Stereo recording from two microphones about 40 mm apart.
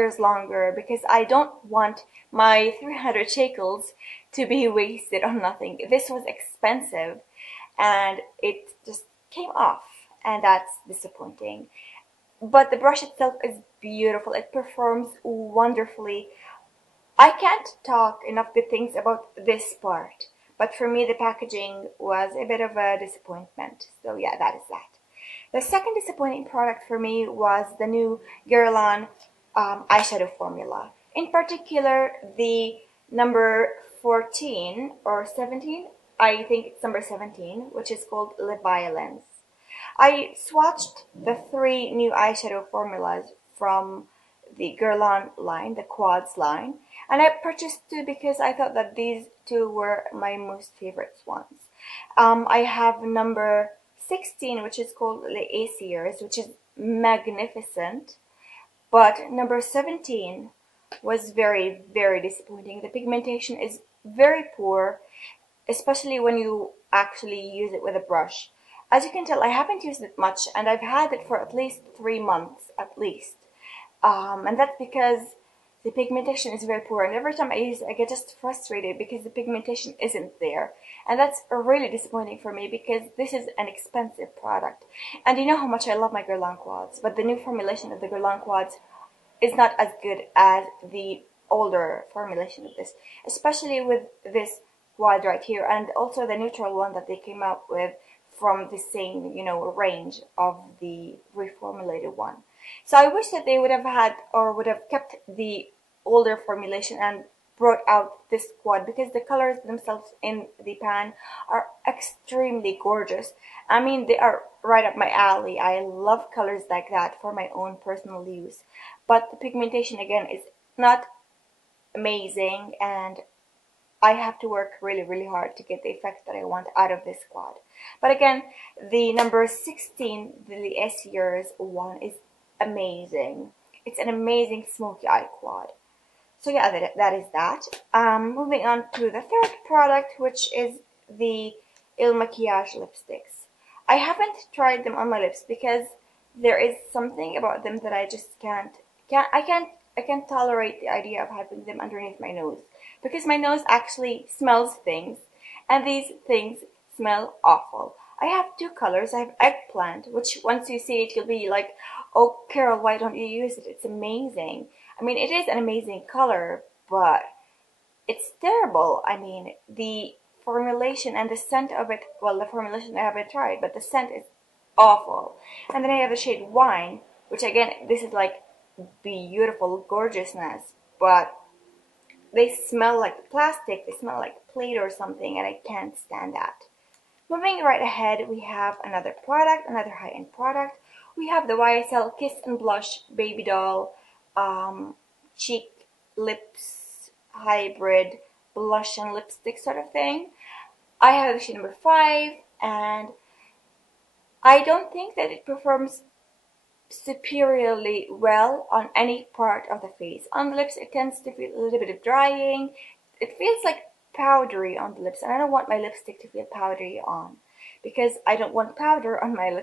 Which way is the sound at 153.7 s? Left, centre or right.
Centre.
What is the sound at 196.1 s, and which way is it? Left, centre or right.
A woman's voice, centre.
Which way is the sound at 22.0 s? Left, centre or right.
Centre.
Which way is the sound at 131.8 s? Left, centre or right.
Left.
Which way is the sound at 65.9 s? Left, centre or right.
Centre.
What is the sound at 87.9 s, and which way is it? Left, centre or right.
A woman's voice, left.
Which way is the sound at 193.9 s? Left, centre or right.
Left.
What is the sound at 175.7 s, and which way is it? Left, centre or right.
A woman's voice, left.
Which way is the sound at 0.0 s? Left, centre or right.
Centre.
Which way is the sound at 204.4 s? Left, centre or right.
Left.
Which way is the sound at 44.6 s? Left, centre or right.
Centre.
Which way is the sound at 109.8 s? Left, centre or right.
Centre.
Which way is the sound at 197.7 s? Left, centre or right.
Centre.